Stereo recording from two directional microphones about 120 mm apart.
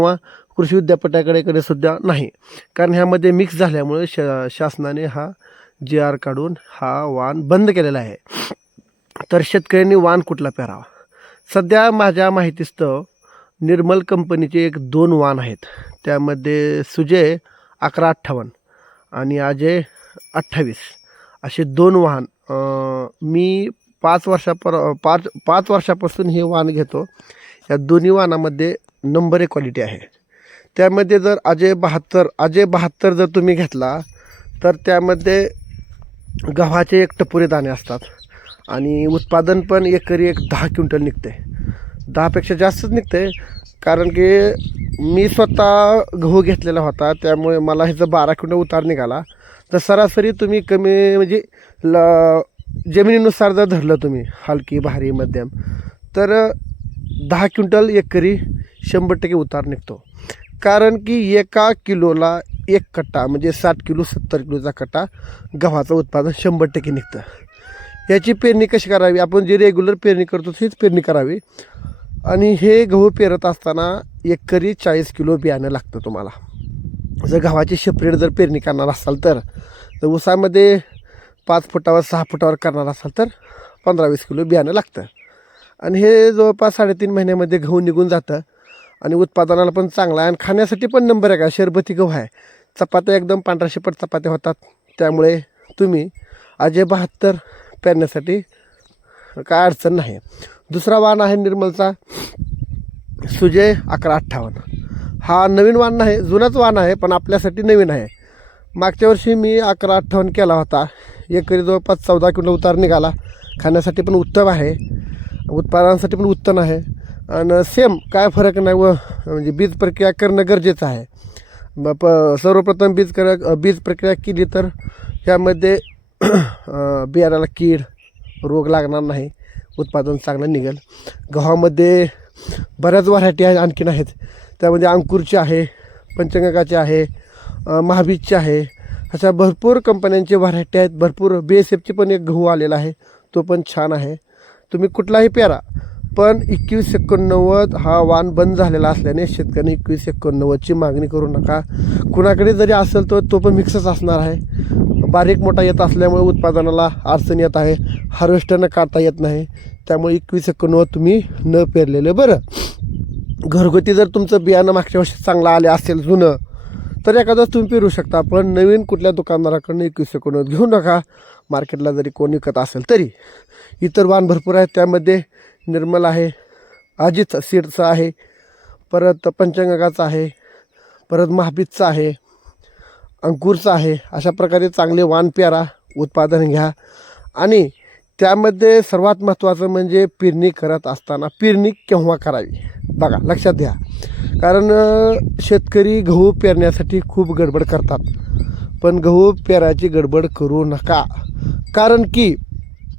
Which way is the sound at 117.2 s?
15° left (ahead or behind).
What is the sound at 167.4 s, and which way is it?
Speech, 30° left (ahead or behind).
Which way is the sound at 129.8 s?
15° left (ahead or behind).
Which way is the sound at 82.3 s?
15° left (ahead or behind).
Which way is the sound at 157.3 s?
25° left (ahead or behind).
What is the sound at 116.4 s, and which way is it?
Speech, 35° left (ahead or behind).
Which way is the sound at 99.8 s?
25° left (ahead or behind).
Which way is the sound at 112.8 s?
30° left (ahead or behind).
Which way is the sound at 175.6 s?
25° left (ahead or behind).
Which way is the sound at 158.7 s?
25° left (ahead or behind).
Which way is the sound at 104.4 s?
15° left (ahead or behind).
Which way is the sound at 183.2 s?
15° left (ahead or behind).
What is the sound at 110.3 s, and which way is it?
Speech, 10° left (ahead or behind).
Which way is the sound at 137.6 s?
25° left (ahead or behind).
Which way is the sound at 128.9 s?
35° left (ahead or behind).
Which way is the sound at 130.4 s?
30° left (ahead or behind).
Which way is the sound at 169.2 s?
30° left (ahead or behind).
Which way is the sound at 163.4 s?
25° left (ahead or behind).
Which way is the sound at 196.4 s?
15° left (ahead or behind).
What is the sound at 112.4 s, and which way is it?
Speech, 35° left (ahead or behind).